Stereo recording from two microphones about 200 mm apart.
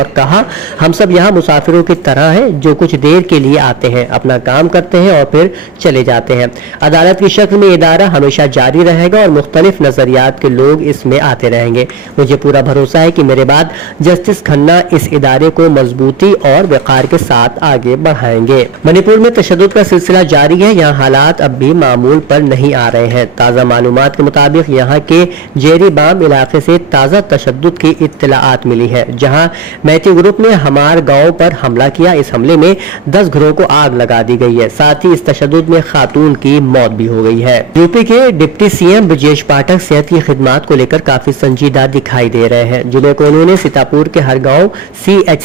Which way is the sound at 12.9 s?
50° right (ahead or behind).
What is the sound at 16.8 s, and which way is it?
A man's voice, 55° right (ahead or behind).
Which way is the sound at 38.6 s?
50° right (ahead or behind).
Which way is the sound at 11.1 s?
55° right (ahead or behind).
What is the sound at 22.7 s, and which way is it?
A man's voice, 55° right (ahead or behind).